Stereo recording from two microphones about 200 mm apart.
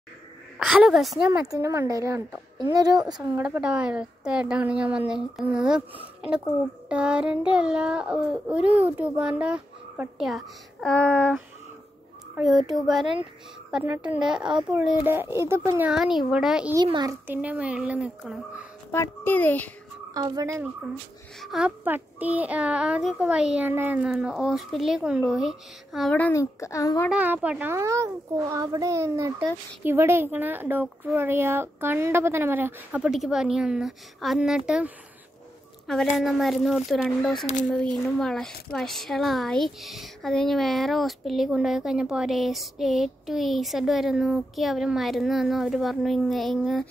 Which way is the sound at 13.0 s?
25° right (ahead or behind).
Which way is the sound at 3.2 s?
10° right (ahead or behind).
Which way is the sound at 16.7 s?
20° right (ahead or behind).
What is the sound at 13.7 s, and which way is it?
A child's voice, 5° right (ahead or behind).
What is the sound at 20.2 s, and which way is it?
A child's voice, 20° right (ahead or behind).